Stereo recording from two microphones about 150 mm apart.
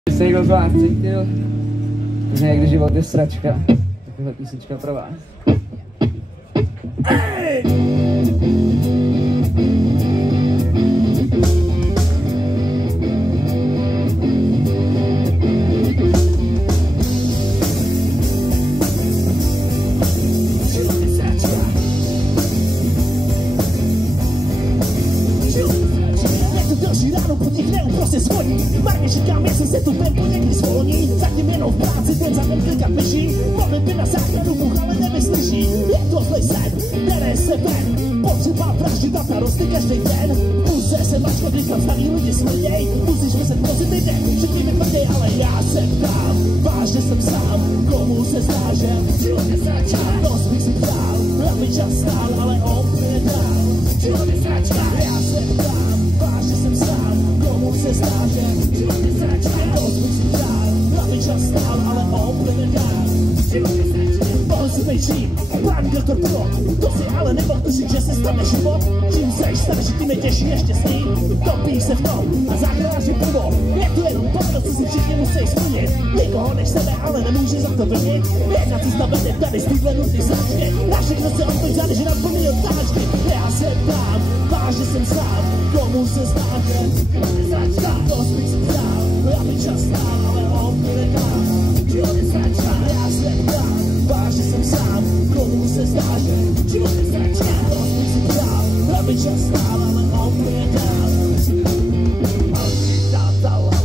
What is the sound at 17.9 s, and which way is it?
Music, 30° right (ahead or behind).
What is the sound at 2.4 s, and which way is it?
Speech, 30° right (ahead or behind).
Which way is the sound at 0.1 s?
25° right (ahead or behind).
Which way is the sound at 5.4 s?
30° right (ahead or behind).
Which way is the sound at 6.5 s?
30° right (ahead or behind).